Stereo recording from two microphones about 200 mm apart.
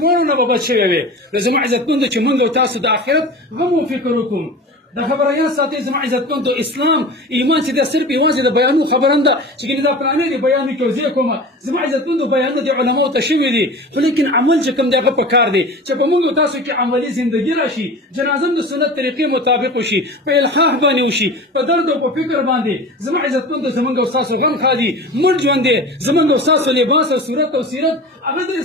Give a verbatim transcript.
ټولونه به بچ شوي وي. نو زما عزتمندو چې موږ او تاسو د آخرت غم و فکر وکړو. دا خبره یاد ساتئ زما عزتمندو، اسلام ایمان چې دا صرف یوازې د بیانو خبره نه ده چې ګینې دا پلانې دي بیان مې کوزې کومه. زما عزتمندو بیانونه د علماو ته شوي دي، خو لیکن عمل چې کوم دی هغه په کار دی چې په موږ او تاسو کې عملي زندګي راشي، جنازه د سنت طریقې مطابق وشي، په الحاح باندې وشي، په درد او په فکر باندې. زما عزتمندو زموږ او ستاسو غم ښادي مړ ژوند دی، زموږ او ستاسو لباس او صورت او سیرت هغه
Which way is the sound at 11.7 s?
55° right (ahead or behind).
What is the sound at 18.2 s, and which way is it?
A man's voice, 50° right (ahead or behind).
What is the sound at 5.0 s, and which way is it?
A man's voice, 50° right (ahead or behind).